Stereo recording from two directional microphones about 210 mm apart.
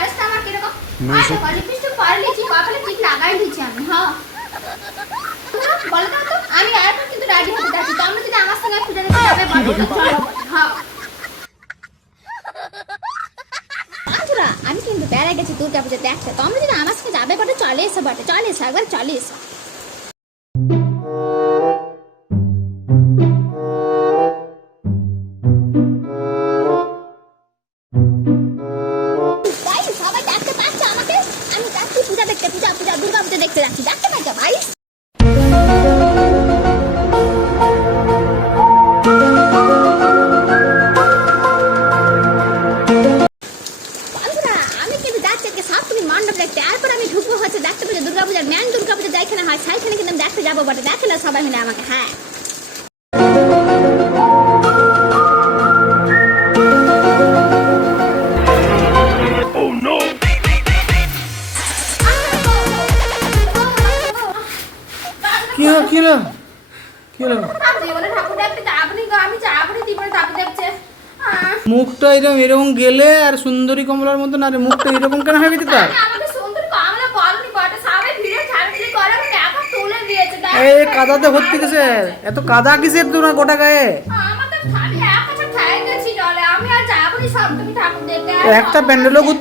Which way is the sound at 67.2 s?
15° right (ahead or behind).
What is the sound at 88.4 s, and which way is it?
Speech, 15° right (ahead or behind).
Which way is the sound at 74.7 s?
Centre (ahead or behind).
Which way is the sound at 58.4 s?
Centre (ahead or behind).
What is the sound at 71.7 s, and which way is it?
Speech, 25° right (ahead or behind).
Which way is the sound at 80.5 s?
Centre (ahead or behind).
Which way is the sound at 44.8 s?
50° right (ahead or behind).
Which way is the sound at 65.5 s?
15° right (ahead or behind).